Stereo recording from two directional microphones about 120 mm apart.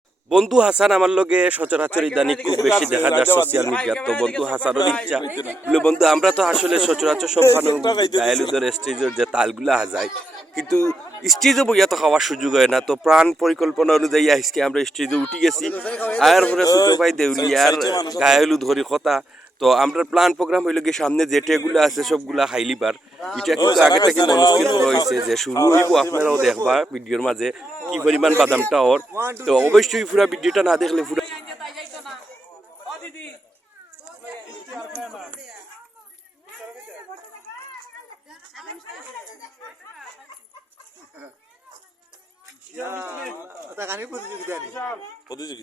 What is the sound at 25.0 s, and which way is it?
Speech, centre (ahead or behind).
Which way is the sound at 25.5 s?
25° left (ahead or behind).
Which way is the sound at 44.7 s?
25° left (ahead or behind).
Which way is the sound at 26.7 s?
5° right (ahead or behind).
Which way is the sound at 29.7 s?
Centre (ahead or behind).